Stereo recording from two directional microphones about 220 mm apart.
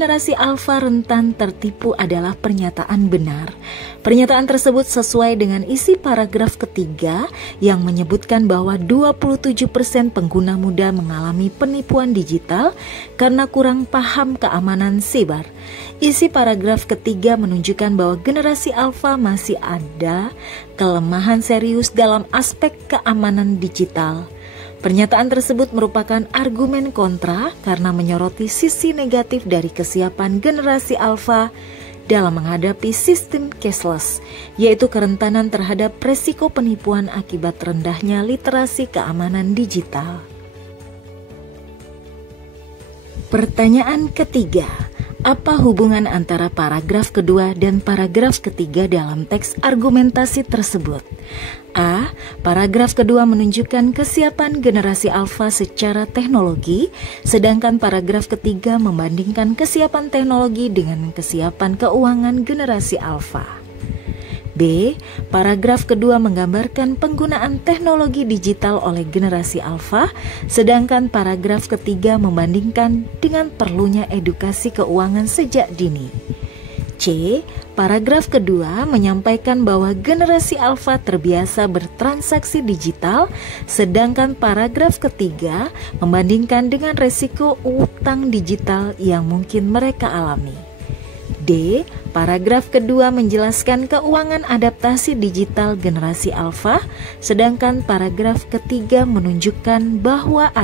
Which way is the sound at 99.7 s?
35° right (ahead or behind).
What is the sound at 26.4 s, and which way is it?
Speech, 65° right (ahead or behind).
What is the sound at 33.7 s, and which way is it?
Speech, 25° right (ahead or behind).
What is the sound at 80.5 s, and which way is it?
A woman's voice, 30° right (ahead or behind).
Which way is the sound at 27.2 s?
25° right (ahead or behind).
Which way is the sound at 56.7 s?
70° right (ahead or behind).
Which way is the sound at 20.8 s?
25° right (ahead or behind).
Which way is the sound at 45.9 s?
30° right (ahead or behind).